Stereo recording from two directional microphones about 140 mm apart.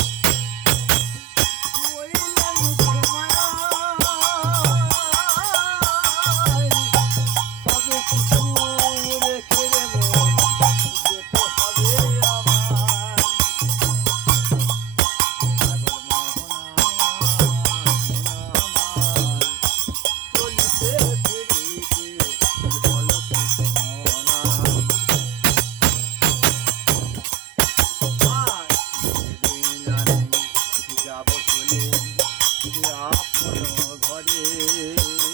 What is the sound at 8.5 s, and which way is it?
Music, 15° right (ahead or behind).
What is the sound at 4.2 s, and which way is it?
Music, 15° right (ahead or behind).